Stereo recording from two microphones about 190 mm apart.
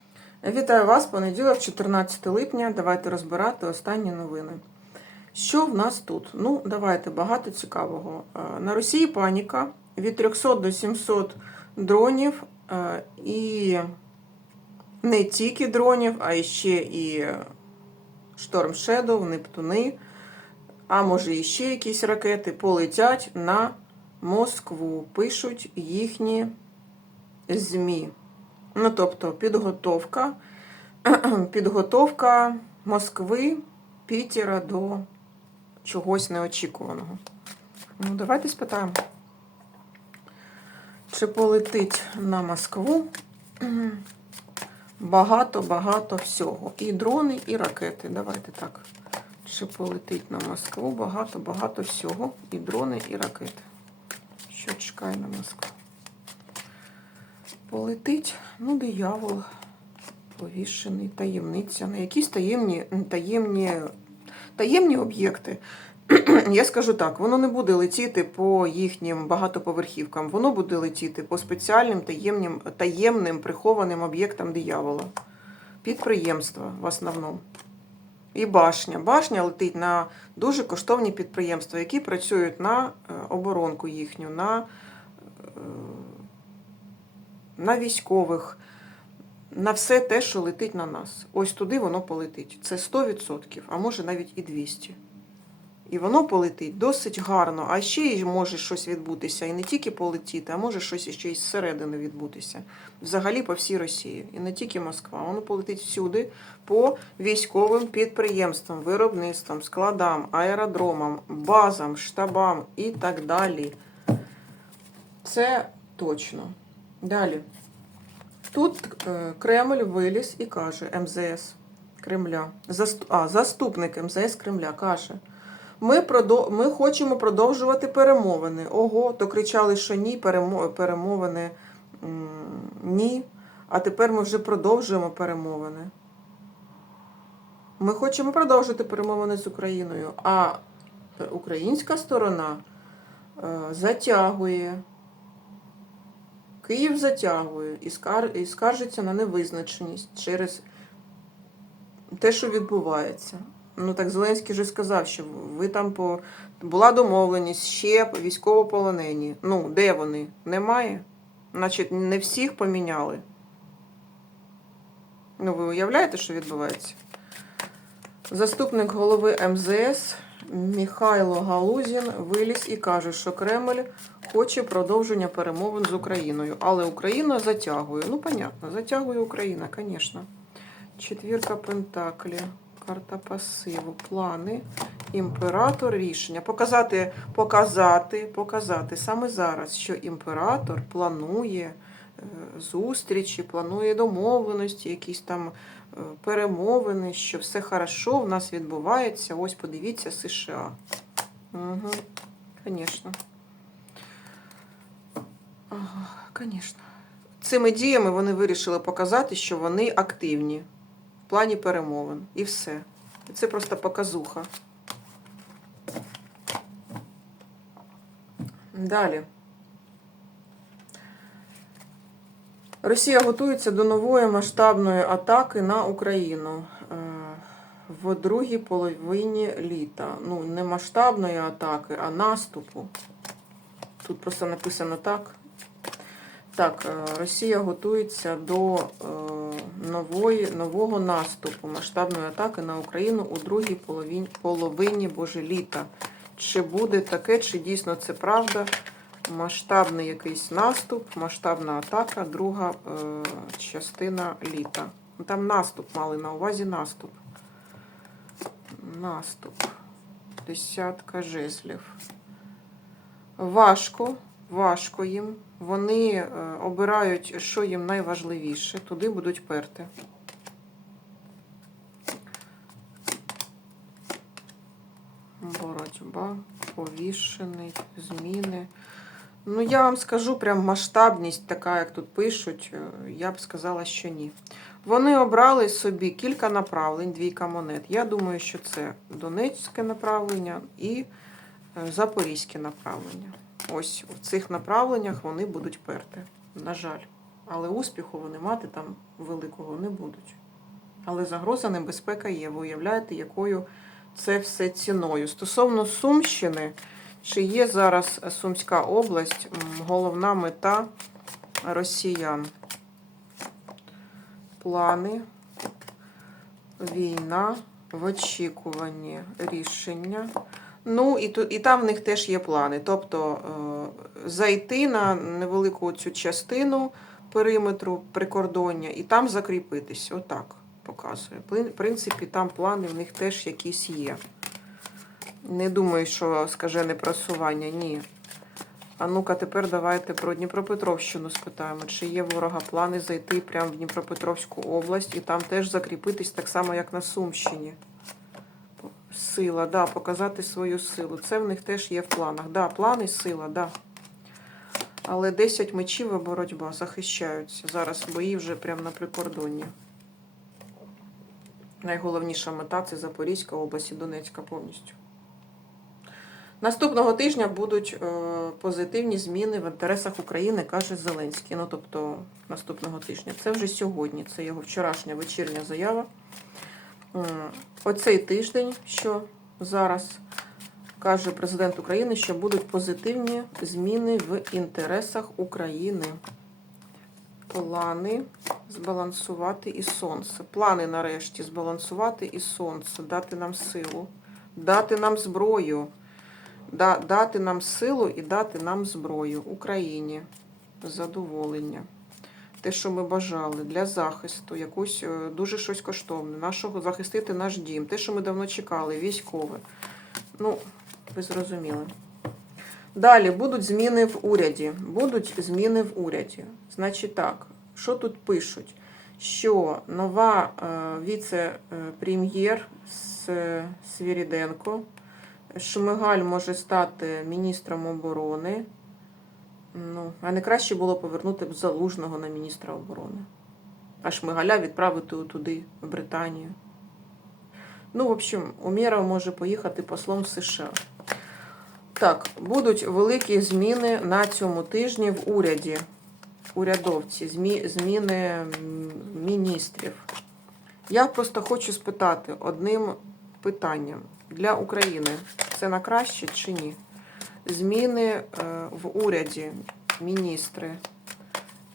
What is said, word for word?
Вітаю вас, понеділок, чотирнадцяте липня. Давайте розбирати останні новини. Що в нас тут? Ну, давайте, багато цікавого. На Росії паніка. Від трьохсот до сімсот дронів. І не тільки дронів, а ще і Storm Shadow, Нептуни, а може і ще якісь ракети полетять на Москву, пишуть їхні ЗМІ. Ну, тобто, підготовка, підготовка Москви, Пітера до чогось неочікуваного. Ну, давайте спитаємо, чи полетить на Москву багато-багато всього. І дрони, і ракети. Давайте так. Чи полетить на Москву багато-багато всього. І дрони, і ракети. Що чекає на Москву? Полетить, ну, диявол повішений, таємниця, на якісь таємні, таємні, таємні об'єкти. Я скажу так, воно не буде летіти по їхнім багатоповерхівкам, воно буде летіти по спеціальним таємним, таємним прихованим об'єктам диявола. Підприємства в основному. І башня. Башня летить на дуже коштовні підприємства, які працюють на оборонку їхню, на... на військових, на все те, що летить на нас. Ось туди воно полетить. Це сто відсотків, а може навіть і двісті. І воно полетить досить гарно. А ще й може щось відбутися. І не тільки полетіти, а може щось ще й зсередини відбутися. Взагалі по всій Росії. І не тільки Москва. Воно полетить всюди по військовим підприємствам, виробництвам, складам, аеродромам, базам, штабам і так далі. Це точно. Далі. Тут Кремль виліз і каже, ем зе ес Кремля, а, заступник ем зе ес Кремля каже, ми, продов... ми хочемо продовжувати перемовини. Ого, то кричали, що ні, перемовини ні, а тепер ми вже продовжуємо перемовини. Ми хочемо продовжити перемовини з Україною, а українська сторона затягує. Київ затягує і, скар... і скаржиться на невизначеність через те, що відбувається. Ну так Зеленський вже сказав, що ви там по... була домовленість, ще військовополонені. Ну, де вони? Немає? Значить, не всіх поміняли. Ну, ви уявляєте, що відбувається? Заступник голови ем зе ес Михайло Галузін виліз і каже, що Кремль хоче продовження перемовин з Україною. Але Україна затягує. Ну, понятно, затягує Україна, звісно. Четвірка пентаклі, карта пасиву, плани, імператор, рішення. Показати, показати, показати саме зараз, що імператор планує зустрічі, планує домовленості, якісь там перемовини, що все хорошо в нас відбувається. Ось, подивіться, США. Угу, звісно. Ага, звісно. Цими діями вони вирішили показати, що вони активні в плані перемовин. І все. Це просто показуха. Далі. Росія готується до нової масштабної атаки на Україну в другій половині літа. Ну, не масштабної атаки, а наступу. Тут просто написано так. Так, Росія готується до нової, нового наступу, масштабної атаки на Україну у другій половині, половині божеліта. Чи буде таке, чи дійсно це правда? Масштабний якийсь наступ, масштабна атака, друга е, частина літа. Там наступ мали на увазі, наступ. Наступ. Десятка жезлів. Важко, важко їм. Вони е, обирають, що їм найважливіше. Туди будуть перти. Боротьба, повішений, зміни. Ну, я вам скажу, прям масштабність така, як тут пишуть, я б сказала, що ні. Вони обрали собі кілька направлень, двійка монет. Я думаю, що це Донецьке направлення і Запорізьке направлення. Ось в цих направленнях вони будуть перти, на жаль. Але успіху вони мати там великого не будуть. Але загроза, небезпека є. Ви уявляєте, якою це все ціною. Стосовно Сумщини, чи є зараз Сумська область головна мета росіян? Плани, війна, в очікуванні рішення. Ну, і, і там в них теж є плани. Тобто е, зайти на невелику цю частину периметру прикордоння і там закріпитись. Отак показує. В принципі, там плани в них теж якісь є. Не думаю, що скажене просування, ні. А ну-ка, тепер давайте про Дніпропетровщину спитаємо. Чи є ворога плани зайти прямо в Дніпропетровську область і там теж закріпитись так само, як на Сумщині? Сила, да, показати свою силу. Це в них теж є в планах. Да, плани, сила, да. Але десять мечів і боротьба захищаються. Зараз бої вже прямо на прикордонні. Найголовніша мета – це Запорізька область і Донецька повністю. Наступного тижня будуть е, позитивні зміни в інтересах України, каже Зеленський. Ну, тобто, наступного тижня. Це вже сьогодні. Це його вчорашня вечірня заява. Е, оцей тиждень, що зараз, каже президент України, що будуть позитивні зміни в інтересах України. Плани збалансувати і сонце. Плани нарешті збалансувати і сонце. Дати нам силу. Дати нам зброю. Дати нам силу і дати нам зброю. Україні. Задоволення. Те, що ми бажали. Для захисту. Якусь дуже щось коштовне. Нашого захистити наш дім. Те, що ми давно чекали. Військове. Ну, ви зрозуміли. Далі. Будуть зміни в уряді. Будуть зміни в уряді. Значить так. Що тут пишуть? Що нова віце-прем'єр Свириденко, Шмигаль може стати міністром оборони. Ну, а не краще було повернути б Залужного на міністра оборони. А Шмигаля відправити туди, в Британію. Ну, в общем, Умєров може поїхати послом в США. Так, будуть великі зміни на цьому тижні в уряді. Урядовці, зміни міністрів. Я просто хочу спитати одним питанням. Для України це на краще чи ні? Зміни в уряді, міністри.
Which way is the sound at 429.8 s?
15° right (ahead or behind).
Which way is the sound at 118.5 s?
20° right (ahead or behind).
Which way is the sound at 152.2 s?
20° right (ahead or behind).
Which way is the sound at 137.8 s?
15° right (ahead or behind).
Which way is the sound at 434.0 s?
10° right (ahead or behind).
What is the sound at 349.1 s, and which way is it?
Speech, 10° left (ahead or behind).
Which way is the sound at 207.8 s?
Centre (ahead or behind).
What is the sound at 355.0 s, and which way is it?
Speech, 5° left (ahead or behind).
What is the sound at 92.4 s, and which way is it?
Speech, 5° right (ahead or behind).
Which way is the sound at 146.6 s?
20° right (ahead or behind).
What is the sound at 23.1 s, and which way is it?
Speech, 10° right (ahead or behind).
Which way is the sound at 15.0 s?
15° right (ahead or behind).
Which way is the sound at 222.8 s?
15° right (ahead or behind).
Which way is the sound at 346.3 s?
10° left (ahead or behind).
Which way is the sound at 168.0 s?
10° left (ahead or behind).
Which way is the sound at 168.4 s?
10° right (ahead or behind).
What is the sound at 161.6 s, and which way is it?
Speech, 5° left (ahead or behind).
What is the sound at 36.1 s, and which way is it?
Speech, centre (ahead or behind).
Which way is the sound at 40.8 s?
15° right (ahead or behind).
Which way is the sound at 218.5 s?
10° right (ahead or behind).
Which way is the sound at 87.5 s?
10° left (ahead or behind).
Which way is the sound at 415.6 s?
10° right (ahead or behind).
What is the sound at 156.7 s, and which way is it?
Speech, 5° left (ahead or behind).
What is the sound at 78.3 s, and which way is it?
Speech, 5° left (ahead or behind).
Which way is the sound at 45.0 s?
10° right (ahead or behind).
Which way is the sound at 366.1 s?
10° right (ahead or behind).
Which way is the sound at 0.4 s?
15° right (ahead or behind).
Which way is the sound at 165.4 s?
5° left (ahead or behind).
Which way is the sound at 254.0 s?
10° left (ahead or behind).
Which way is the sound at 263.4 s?
5° left (ahead or behind).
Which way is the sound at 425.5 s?
15° right (ahead or behind).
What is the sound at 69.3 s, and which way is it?
Speech, 10° left (ahead or behind).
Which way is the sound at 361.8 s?
10° right (ahead or behind).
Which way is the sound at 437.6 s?
10° right (ahead or behind).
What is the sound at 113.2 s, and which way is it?
Speech, 5° right (ahead or behind).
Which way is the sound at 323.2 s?
Centre (ahead or behind).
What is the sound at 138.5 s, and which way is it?
Speech, 15° right (ahead or behind).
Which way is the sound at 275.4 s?
10° left (ahead or behind).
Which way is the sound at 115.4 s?
25° right (ahead or behind).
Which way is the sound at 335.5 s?
10° left (ahead or behind).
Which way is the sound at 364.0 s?
5° right (ahead or behind).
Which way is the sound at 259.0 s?
10° left (ahead or behind).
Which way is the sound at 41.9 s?
15° right (ahead or behind).